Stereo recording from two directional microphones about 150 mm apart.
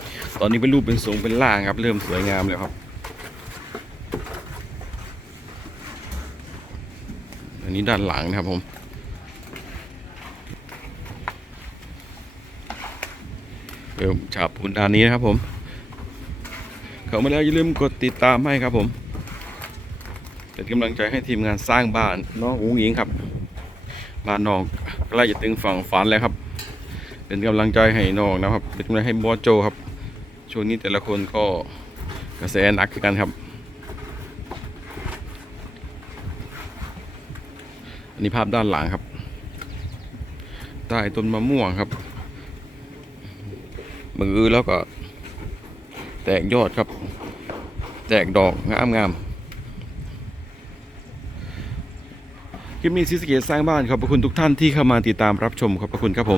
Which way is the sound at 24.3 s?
Centre (ahead or behind).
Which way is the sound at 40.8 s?
5° right (ahead or behind).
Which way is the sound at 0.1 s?
Centre (ahead or behind).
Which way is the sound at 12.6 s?
10° left (ahead or behind).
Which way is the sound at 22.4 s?
20° left (ahead or behind).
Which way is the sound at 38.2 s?
Centre (ahead or behind).